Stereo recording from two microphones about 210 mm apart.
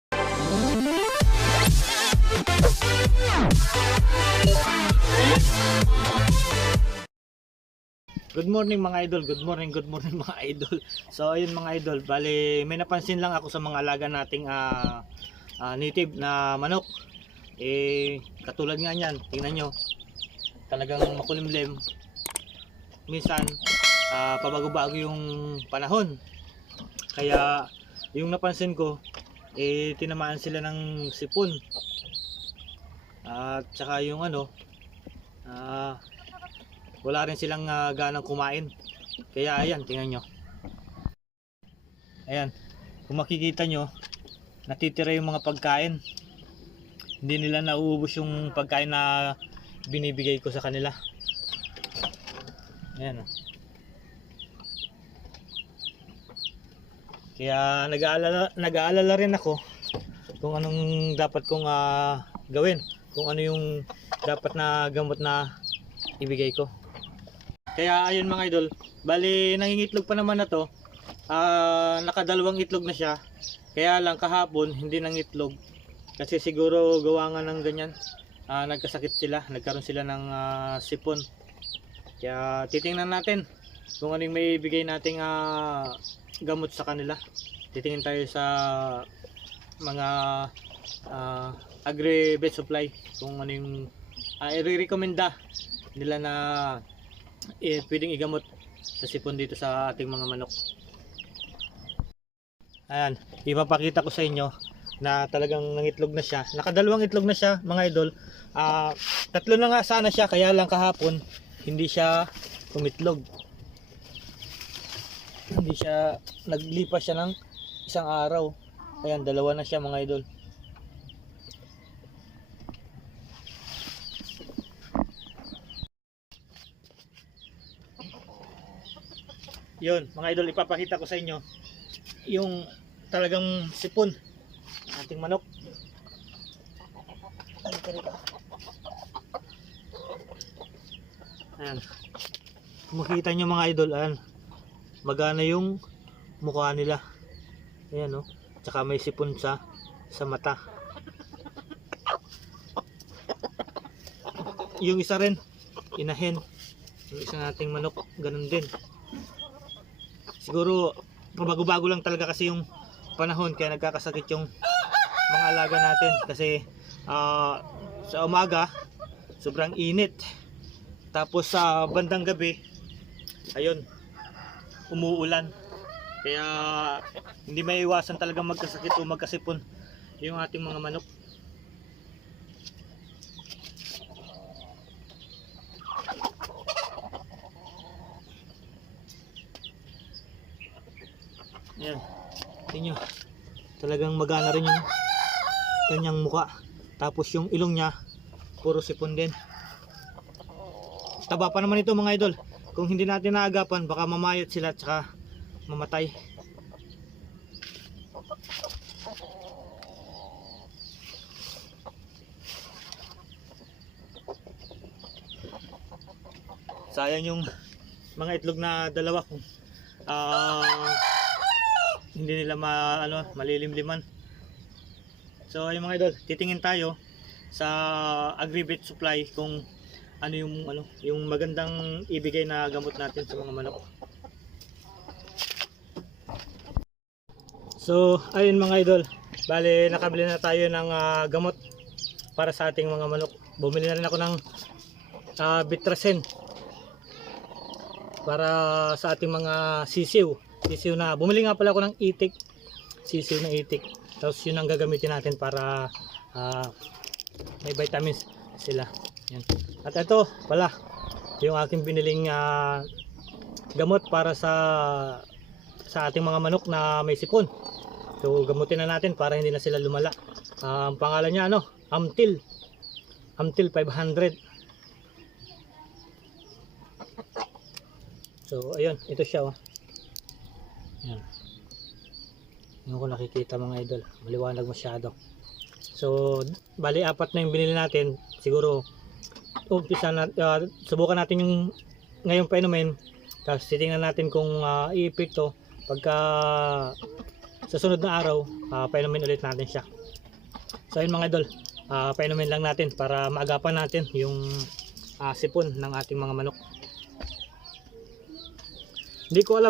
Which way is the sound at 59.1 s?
Centre (ahead or behind).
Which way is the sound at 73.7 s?
Centre (ahead or behind).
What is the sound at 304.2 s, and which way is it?
Speech, 25° right (ahead or behind).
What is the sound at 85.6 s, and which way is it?
Speech, 15° right (ahead or behind).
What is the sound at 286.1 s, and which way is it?
Speech, 30° right (ahead or behind).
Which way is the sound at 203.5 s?
25° right (ahead or behind).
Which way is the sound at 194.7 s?
40° right (ahead or behind).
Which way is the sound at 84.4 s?
5° left (ahead or behind).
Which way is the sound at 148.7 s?
15° right (ahead or behind).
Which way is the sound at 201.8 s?
25° right (ahead or behind).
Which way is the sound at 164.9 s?
35° right (ahead or behind).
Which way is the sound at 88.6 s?
20° right (ahead or behind).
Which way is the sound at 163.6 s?
5° left (ahead or behind).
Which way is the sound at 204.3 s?
5° left (ahead or behind).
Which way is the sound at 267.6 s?
35° right (ahead or behind).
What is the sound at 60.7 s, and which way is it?
Bird, 10° right (ahead or behind).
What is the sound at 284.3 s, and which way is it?
Speech, 15° right (ahead or behind).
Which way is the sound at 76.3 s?
5° left (ahead or behind).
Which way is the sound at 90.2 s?
20° right (ahead or behind).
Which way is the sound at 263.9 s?
30° right (ahead or behind).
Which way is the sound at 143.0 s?
20° right (ahead or behind).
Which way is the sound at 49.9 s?
25° left (ahead or behind).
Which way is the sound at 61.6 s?
30° left (ahead or behind).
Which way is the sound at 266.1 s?
35° right (ahead or behind).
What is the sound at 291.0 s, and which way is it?
Speech, centre (ahead or behind).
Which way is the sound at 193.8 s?
25° right (ahead or behind).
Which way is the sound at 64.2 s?
Centre (ahead or behind).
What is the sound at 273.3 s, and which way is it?
Speech, 35° right (ahead or behind).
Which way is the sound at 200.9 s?
15° right (ahead or behind).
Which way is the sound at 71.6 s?
5° right (ahead or behind).